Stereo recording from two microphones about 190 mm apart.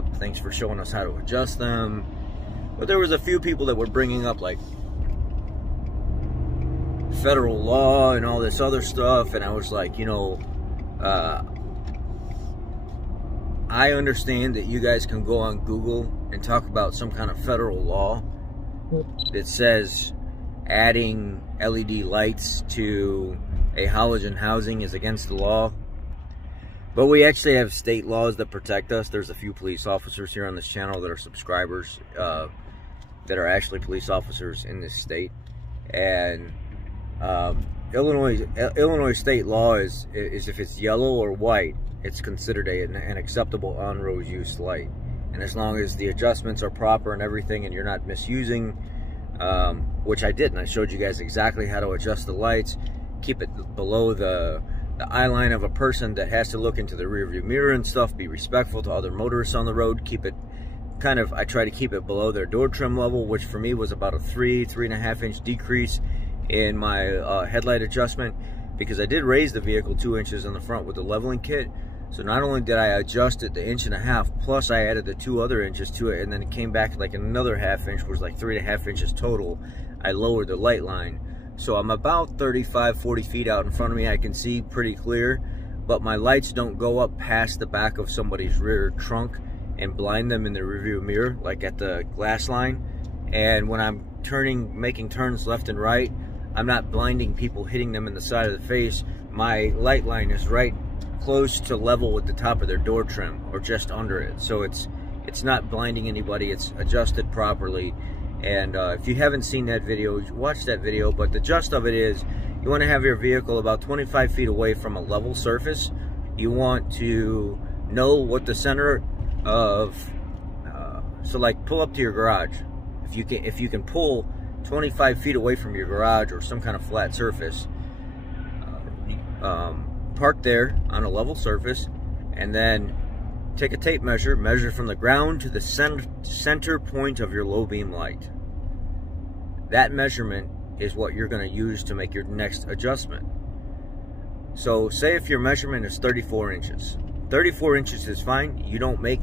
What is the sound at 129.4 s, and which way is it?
Speech, 15° right (ahead or behind).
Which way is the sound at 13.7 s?
15° right (ahead or behind).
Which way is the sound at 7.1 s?
20° right (ahead or behind).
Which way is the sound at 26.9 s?
15° right (ahead or behind).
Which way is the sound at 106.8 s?
15° right (ahead or behind).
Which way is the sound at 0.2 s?
10° right (ahead or behind).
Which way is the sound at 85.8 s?
15° right (ahead or behind).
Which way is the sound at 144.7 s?
15° right (ahead or behind).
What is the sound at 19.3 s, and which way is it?
Speech, 15° right (ahead or behind).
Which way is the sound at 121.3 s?
15° right (ahead or behind).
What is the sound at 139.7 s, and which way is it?
Speech, 15° right (ahead or behind).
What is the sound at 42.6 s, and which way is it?
Speech, 15° right (ahead or behind).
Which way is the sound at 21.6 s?
15° right (ahead or behind).